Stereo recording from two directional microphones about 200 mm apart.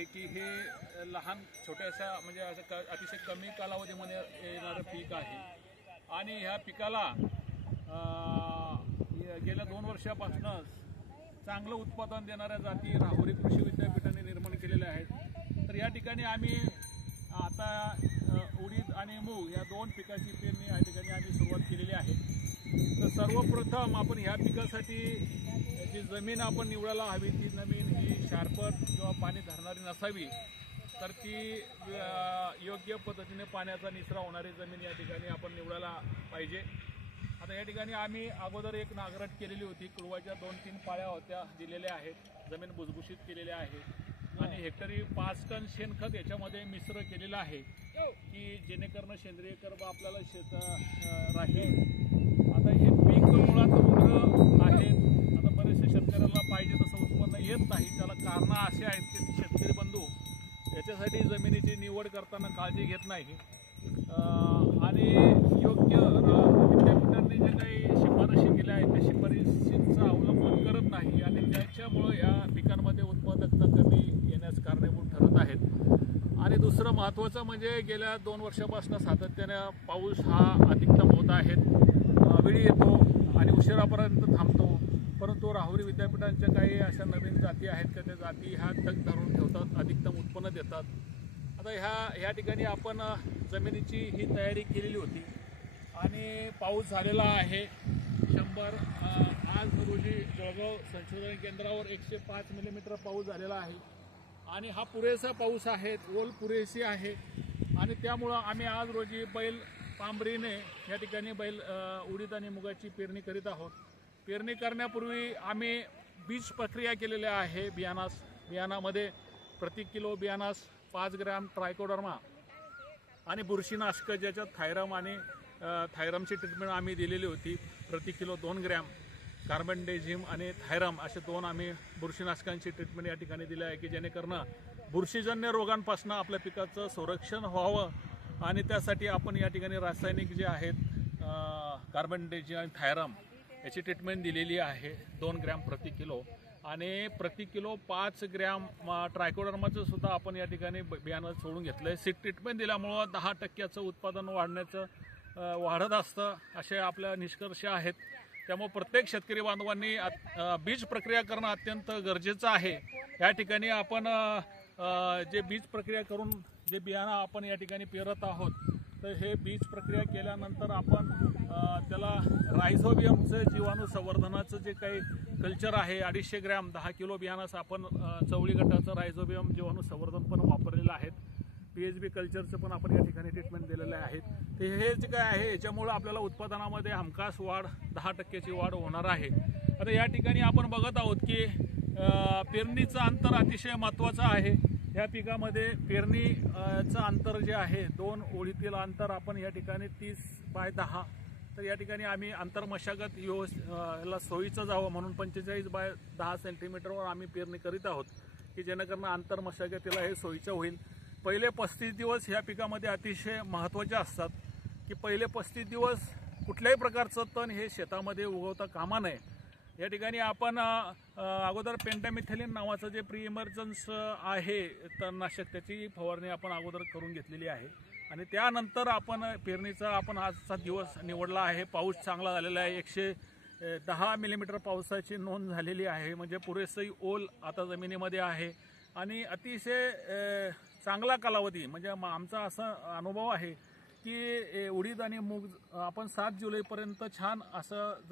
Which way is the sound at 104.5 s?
35° right (ahead or behind).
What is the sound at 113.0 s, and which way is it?
A man's voice, 5° right (ahead or behind).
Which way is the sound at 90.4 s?
Centre (ahead or behind).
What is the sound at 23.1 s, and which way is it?
A man's voice, 10° right (ahead or behind).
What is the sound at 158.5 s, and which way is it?
Speech, 5° right (ahead or behind).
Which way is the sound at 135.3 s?
5° right (ahead or behind).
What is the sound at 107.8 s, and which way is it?
Speech, 15° right (ahead or behind).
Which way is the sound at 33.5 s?
5° right (ahead or behind).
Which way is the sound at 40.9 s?
5° left (ahead or behind).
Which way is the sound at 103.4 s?
10° right (ahead or behind).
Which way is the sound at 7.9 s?
15° right (ahead or behind).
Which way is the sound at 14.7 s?
10° right (ahead or behind).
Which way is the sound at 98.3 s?
55° left (ahead or behind).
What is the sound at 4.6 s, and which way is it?
Speech, centre (ahead or behind).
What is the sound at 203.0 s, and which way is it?
Speech, centre (ahead or behind).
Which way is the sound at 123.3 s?
10° right (ahead or behind).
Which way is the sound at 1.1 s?
10° right (ahead or behind).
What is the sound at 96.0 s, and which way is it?
Speech, 15° left (ahead or behind).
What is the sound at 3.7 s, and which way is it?
Speech, 20° right (ahead or behind).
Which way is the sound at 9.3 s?
10° right (ahead or behind).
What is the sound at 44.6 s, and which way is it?
A man's voice, 5° left (ahead or behind).